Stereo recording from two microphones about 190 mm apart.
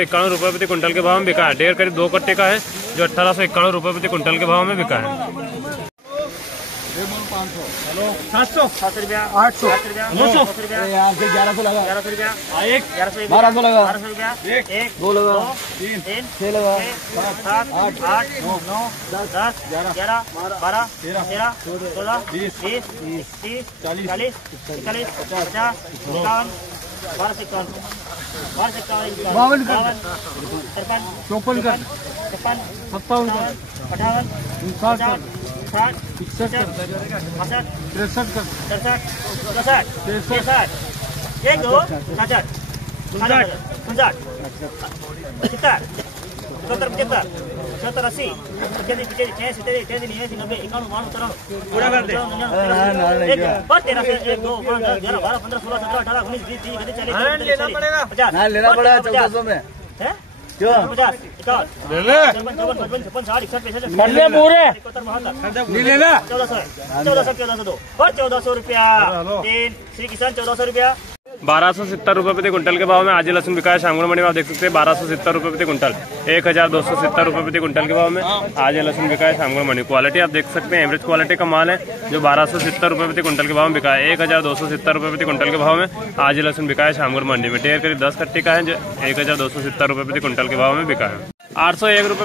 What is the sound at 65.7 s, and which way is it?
Speech, 25° right (ahead or behind).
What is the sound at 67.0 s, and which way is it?
Speech, 20° left (ahead or behind).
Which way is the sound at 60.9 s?
25° left (ahead or behind).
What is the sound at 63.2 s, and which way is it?
Speech, 25° left (ahead or behind).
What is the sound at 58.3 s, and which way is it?
Speech, 50° left (ahead or behind).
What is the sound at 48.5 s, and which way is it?
Speech, 40° left (ahead or behind).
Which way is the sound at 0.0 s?
5° left (ahead or behind).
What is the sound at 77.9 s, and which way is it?
Speech, 10° left (ahead or behind).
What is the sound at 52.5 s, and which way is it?
Speech, 50° left (ahead or behind).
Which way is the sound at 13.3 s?
30° left (ahead or behind).